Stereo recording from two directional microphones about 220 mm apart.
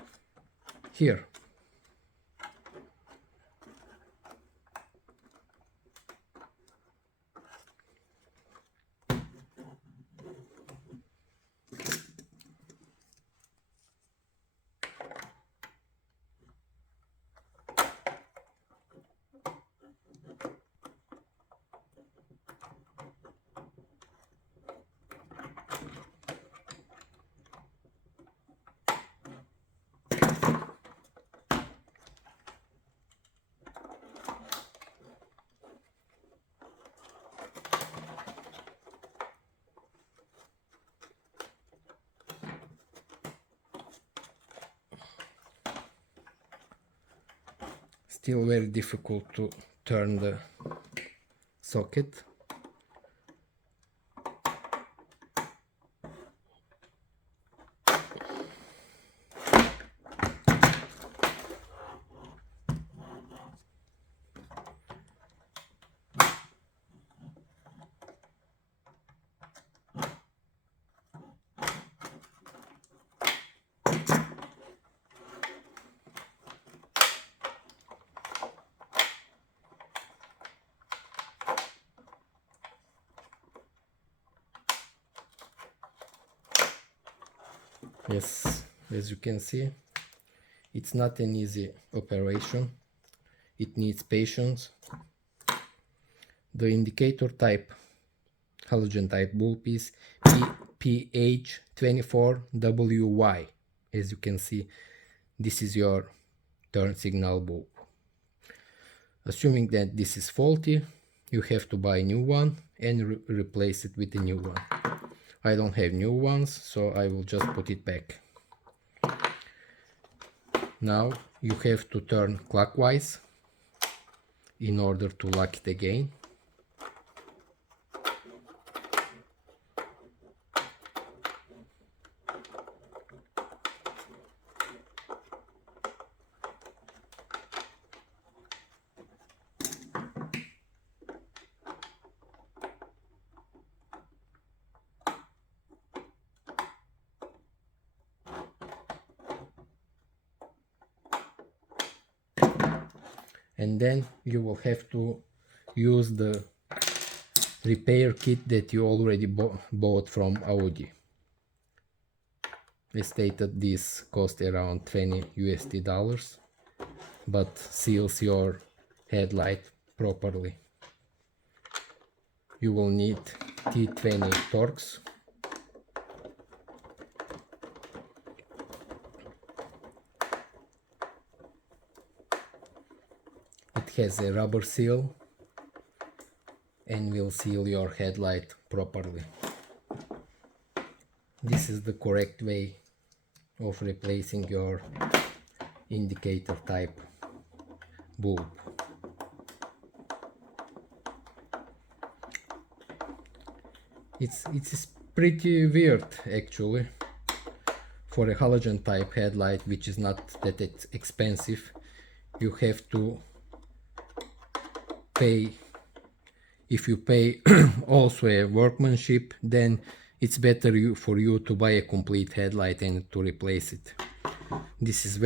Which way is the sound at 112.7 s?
55° right (ahead or behind).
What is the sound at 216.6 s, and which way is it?
Speech, 55° right (ahead or behind).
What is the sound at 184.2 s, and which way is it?
Speech, 50° right (ahead or behind).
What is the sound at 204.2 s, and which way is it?
Speech, 50° right (ahead or behind).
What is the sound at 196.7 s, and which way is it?
Speech, 45° right (ahead or behind).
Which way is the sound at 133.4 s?
20° right (ahead or behind).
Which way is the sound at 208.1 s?
55° right (ahead or behind).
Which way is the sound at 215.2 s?
50° right (ahead or behind).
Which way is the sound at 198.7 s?
15° right (ahead or behind).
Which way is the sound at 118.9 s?
15° right (ahead or behind).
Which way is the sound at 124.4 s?
55° right (ahead or behind).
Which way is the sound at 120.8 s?
55° right (ahead or behind).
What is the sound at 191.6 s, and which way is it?
Speech, 50° right (ahead or behind).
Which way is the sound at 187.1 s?
50° right (ahead or behind).